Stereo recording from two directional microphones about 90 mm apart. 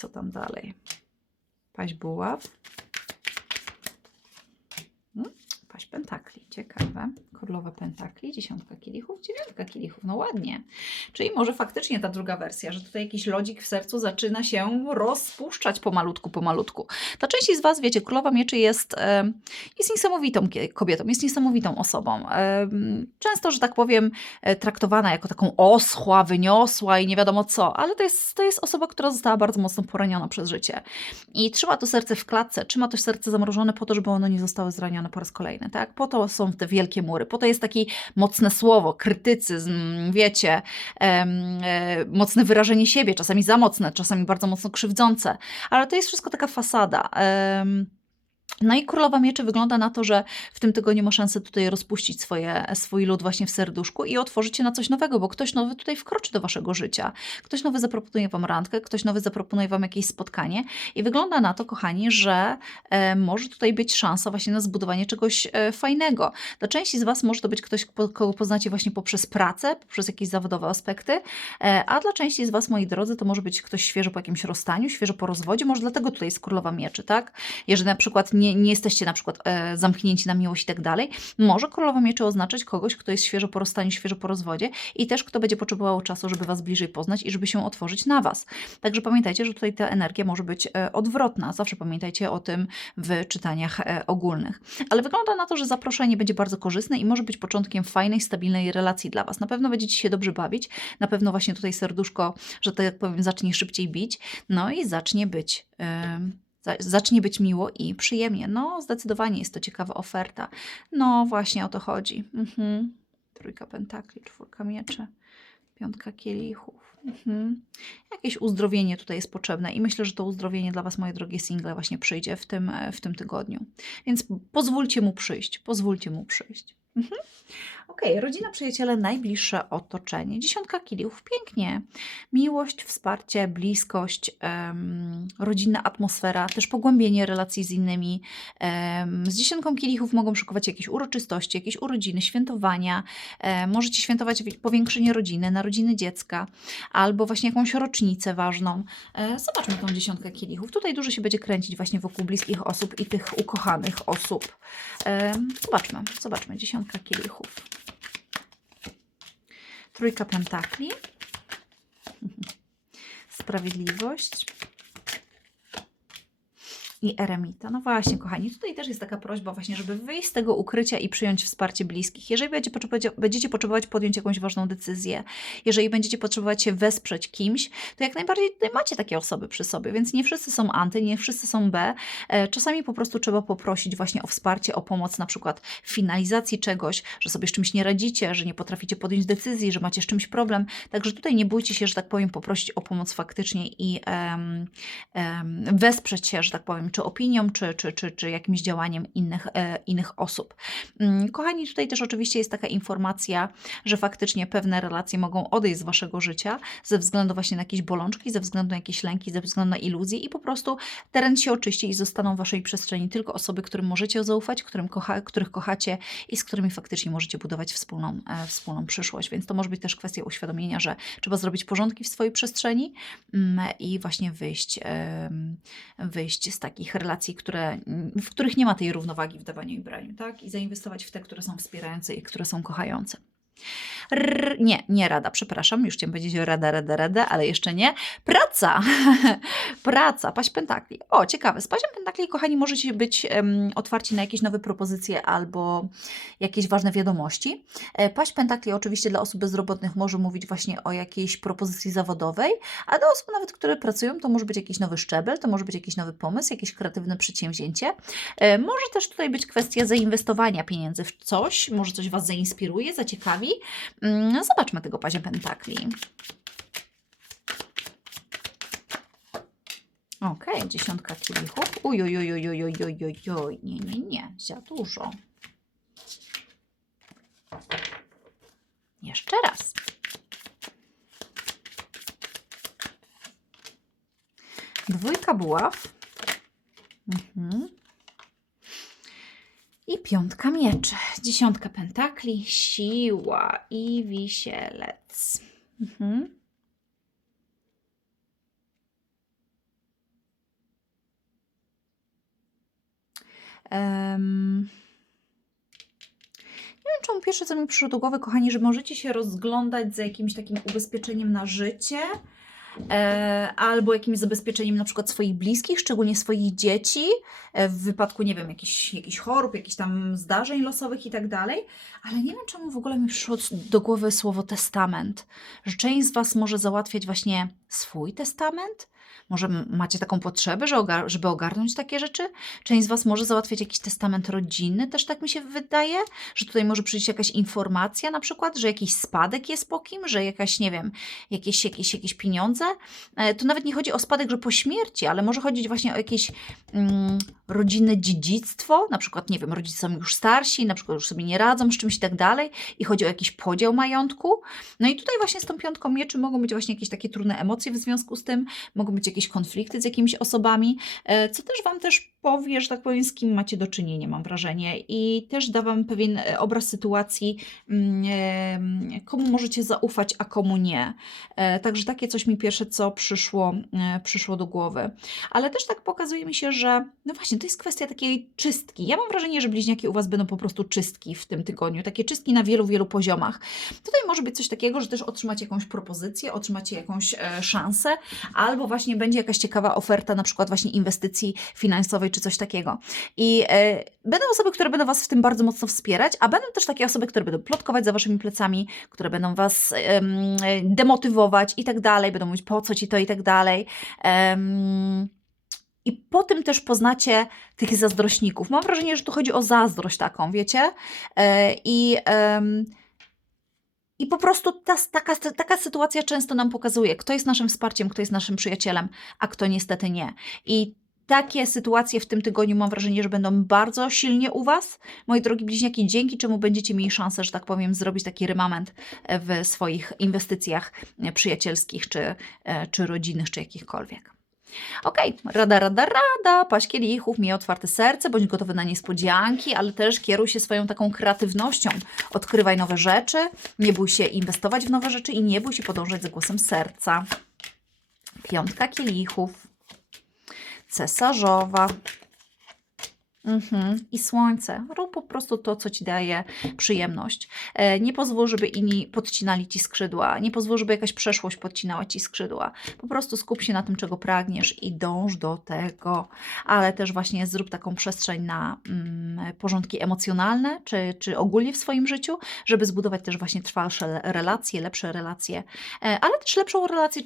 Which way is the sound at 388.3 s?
15° left (ahead or behind).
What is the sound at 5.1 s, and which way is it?
Speech, 5° left (ahead or behind).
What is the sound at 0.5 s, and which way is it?
Speech, 5° right (ahead or behind).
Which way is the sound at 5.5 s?
30° left (ahead or behind).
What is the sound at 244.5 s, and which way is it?
Speech, 35° right (ahead or behind).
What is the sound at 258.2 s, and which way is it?
Speech, 15° right (ahead or behind).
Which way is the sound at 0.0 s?
10° left (ahead or behind).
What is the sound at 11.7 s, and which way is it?
Speech, 25° left (ahead or behind).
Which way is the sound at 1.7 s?
15° left (ahead or behind).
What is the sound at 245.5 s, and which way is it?
Speech, 50° right (ahead or behind).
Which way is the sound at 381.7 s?
65° left (ahead or behind).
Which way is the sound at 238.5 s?
Centre (ahead or behind).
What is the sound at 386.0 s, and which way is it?
Speech, 40° left (ahead or behind).